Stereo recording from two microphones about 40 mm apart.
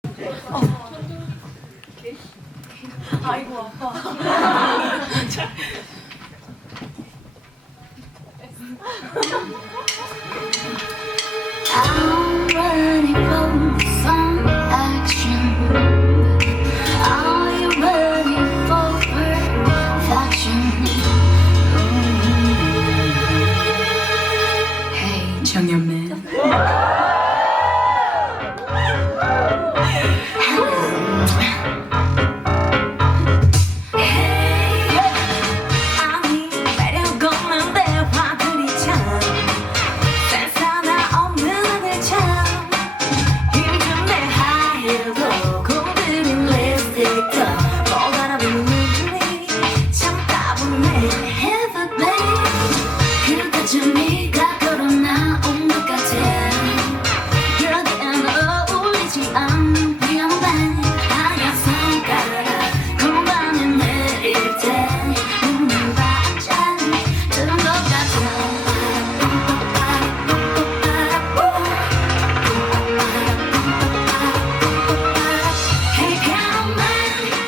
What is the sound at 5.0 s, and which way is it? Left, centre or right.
Chuckle, centre.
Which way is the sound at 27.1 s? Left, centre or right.
Centre.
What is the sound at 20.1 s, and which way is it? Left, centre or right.
Music, right.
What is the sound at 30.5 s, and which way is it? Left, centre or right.
Music, right.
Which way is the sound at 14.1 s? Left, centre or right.
Centre.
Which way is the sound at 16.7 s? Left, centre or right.
Right.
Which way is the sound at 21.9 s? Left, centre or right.
Right.